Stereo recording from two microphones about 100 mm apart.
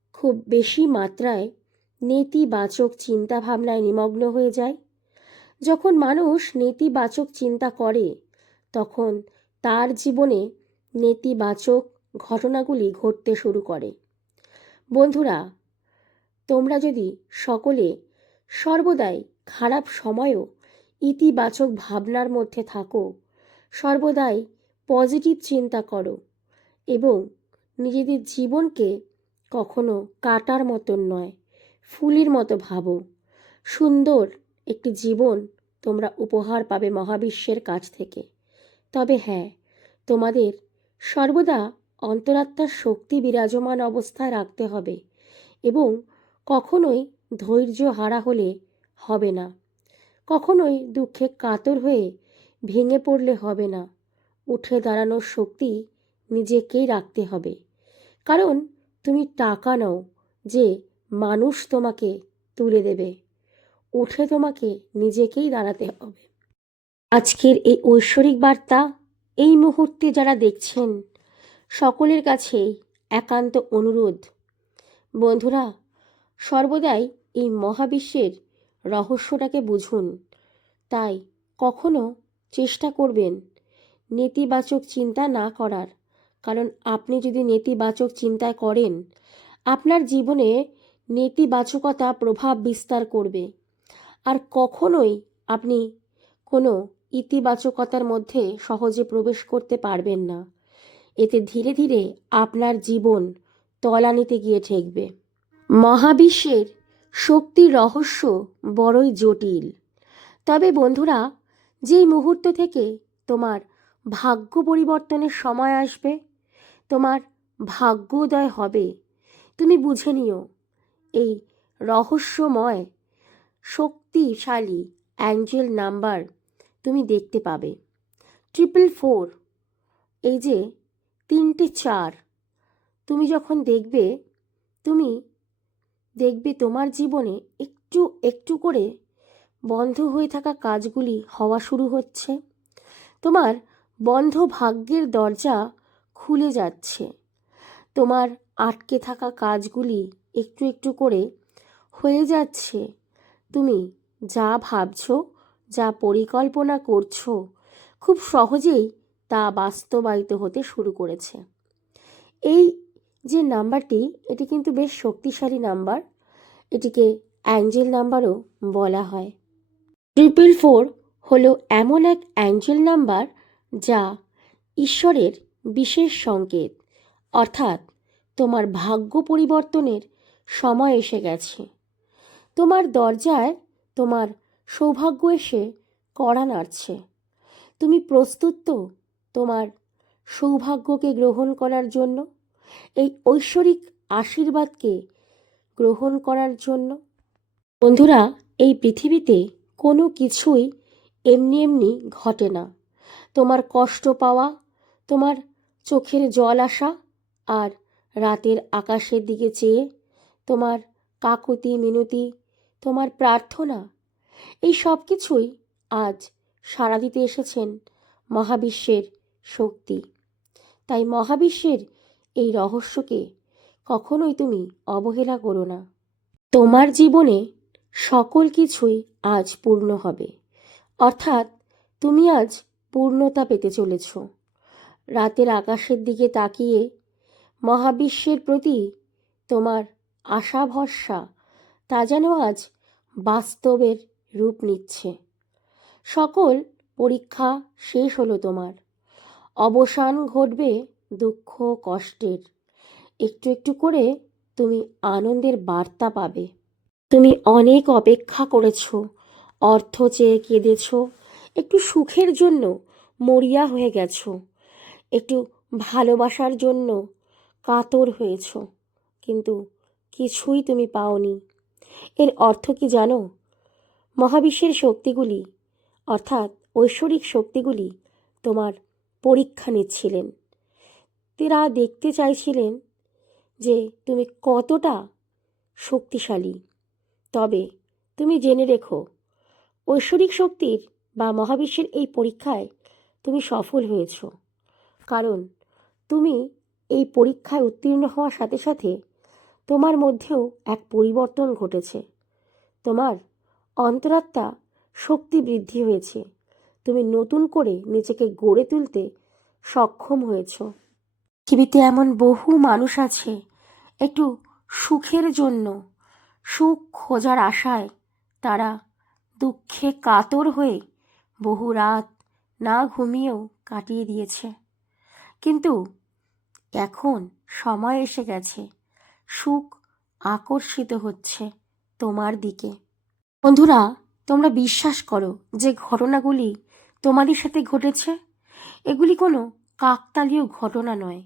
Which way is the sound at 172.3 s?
90° right.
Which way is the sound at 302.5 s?
25° right (ahead or behind).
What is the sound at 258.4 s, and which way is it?
Speech, 55° right (ahead or behind).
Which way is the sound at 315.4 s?
Centre (ahead or behind).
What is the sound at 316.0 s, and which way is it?
A woman's voice, 15° right (ahead or behind).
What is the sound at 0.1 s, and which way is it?
A woman's voice, 35° right (ahead or behind).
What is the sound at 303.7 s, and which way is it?
A woman's voice, 30° right (ahead or behind).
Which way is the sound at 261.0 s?
40° right (ahead or behind).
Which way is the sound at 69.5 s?
45° right (ahead or behind).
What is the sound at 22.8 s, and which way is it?
A woman's voice, 35° right (ahead or behind).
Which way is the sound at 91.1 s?
50° right (ahead or behind).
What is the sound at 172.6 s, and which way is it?
A woman's voice, 55° right (ahead or behind).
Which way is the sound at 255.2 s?
45° right (ahead or behind).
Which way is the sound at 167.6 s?
35° right (ahead or behind).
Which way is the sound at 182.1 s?
50° right (ahead or behind).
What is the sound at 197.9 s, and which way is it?
A woman's voice, 65° right (ahead or behind).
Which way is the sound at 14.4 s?
35° right (ahead or behind).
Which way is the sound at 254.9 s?
55° right (ahead or behind).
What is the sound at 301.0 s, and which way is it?
A woman's voice, 25° right (ahead or behind).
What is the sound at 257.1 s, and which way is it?
Speech, 90° right.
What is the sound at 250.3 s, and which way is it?
Speech, 40° right (ahead or behind).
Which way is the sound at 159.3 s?
30° right (ahead or behind).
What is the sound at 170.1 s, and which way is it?
Speech, 70° right (ahead or behind).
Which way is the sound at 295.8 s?
25° right (ahead or behind).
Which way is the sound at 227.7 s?
55° right (ahead or behind).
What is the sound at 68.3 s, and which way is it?
Speech, 60° right (ahead or behind).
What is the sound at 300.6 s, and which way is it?
Speech, 35° right (ahead or behind).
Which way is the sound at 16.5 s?
35° right (ahead or behind).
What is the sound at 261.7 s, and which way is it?
A woman's voice, 25° right (ahead or behind).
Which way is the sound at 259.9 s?
55° right (ahead or behind).